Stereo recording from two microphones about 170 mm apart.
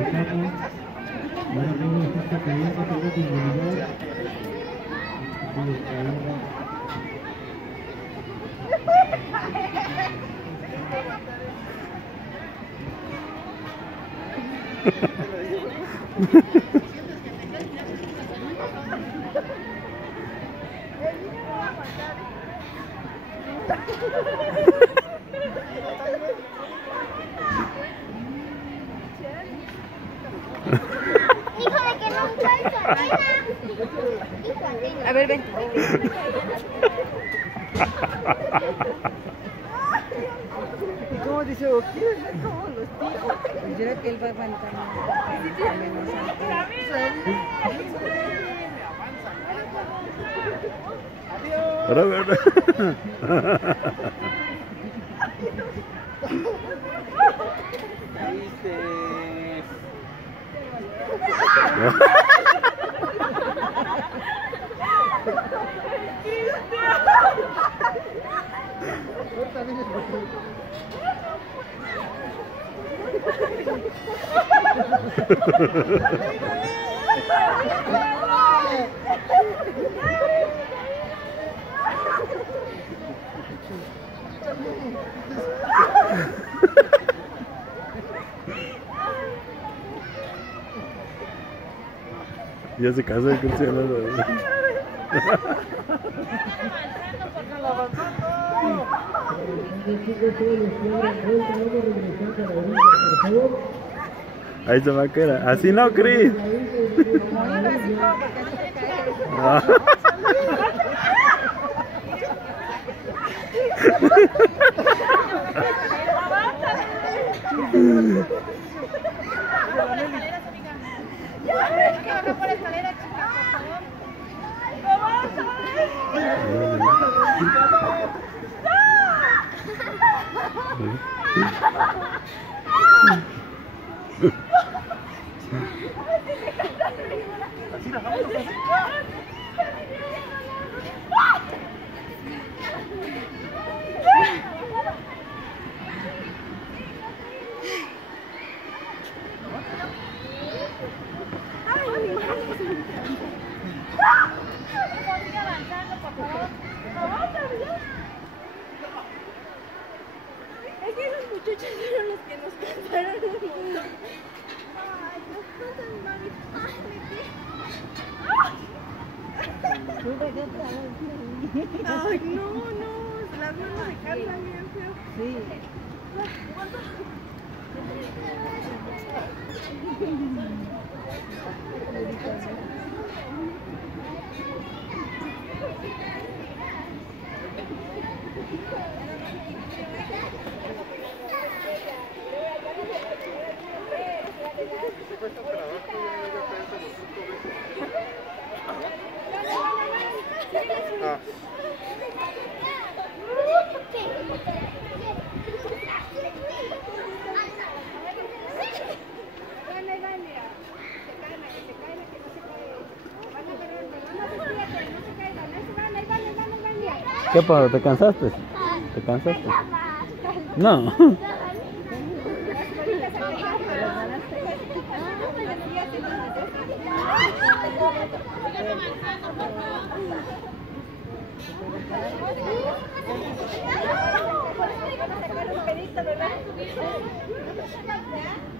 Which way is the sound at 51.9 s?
20° left (ahead or behind).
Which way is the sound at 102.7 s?
10° right (ahead or behind).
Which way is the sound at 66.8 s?
10° right (ahead or behind).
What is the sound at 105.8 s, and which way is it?
A man's voice, 20° left (ahead or behind).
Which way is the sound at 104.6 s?
15° left (ahead or behind).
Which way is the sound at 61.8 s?
20° left (ahead or behind).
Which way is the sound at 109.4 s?
15° left (ahead or behind).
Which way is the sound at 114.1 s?
15° left (ahead or behind).